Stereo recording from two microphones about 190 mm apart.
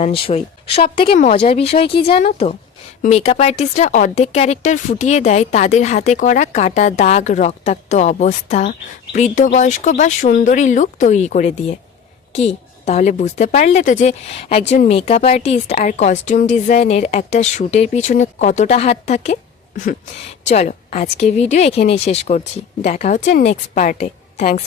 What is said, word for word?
মানানসই। সব থেকে মজার বিষয় কি জানো তো, মেকআপ আর্টিস্টরা অর্ধেক ক্যারেক্টার ফুটিয়ে দেয় তাদের হাতে করা কাটা দাগ, রক্তাক্ত অবস্থা, বৃদ্ধ বয়স্ক বা সুন্দরী লুক তৈরি করে দিয়ে। কি তাহলে বুঝতে পারলে তো যে একজন মেকআপ আর্টিস্ট আর কস্টিউম ডিজাইনের একটা শ্যুটের পিছনে কতটা হাত থাকে। চলো আজকে ভিডিও এখানেই শেষ করছি, দেখা হচ্ছে নেক্সট পার্টে। থ্যাঙ্কস।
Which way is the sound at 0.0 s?
30° left (ahead or behind).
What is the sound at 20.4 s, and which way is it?
A woman's voice, 35° left (ahead or behind).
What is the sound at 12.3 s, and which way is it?
Speech, 35° left (ahead or behind).